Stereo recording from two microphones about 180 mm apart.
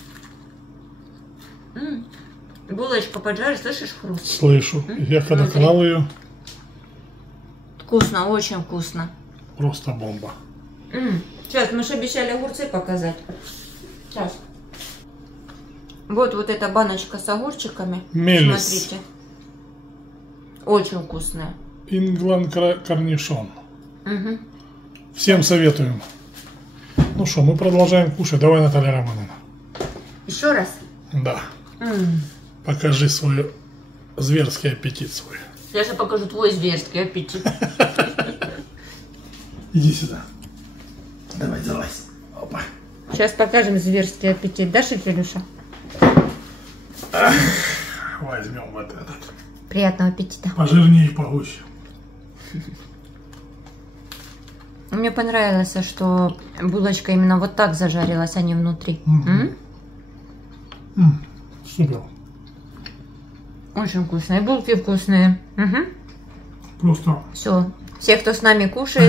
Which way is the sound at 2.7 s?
Centre (ahead or behind).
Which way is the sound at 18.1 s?
5° left (ahead or behind).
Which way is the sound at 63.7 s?
20° right (ahead or behind).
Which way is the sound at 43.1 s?
25° right (ahead or behind).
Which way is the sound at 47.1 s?
5° right (ahead or behind).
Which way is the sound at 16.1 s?
20° right (ahead or behind).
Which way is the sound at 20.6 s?
15° right (ahead or behind).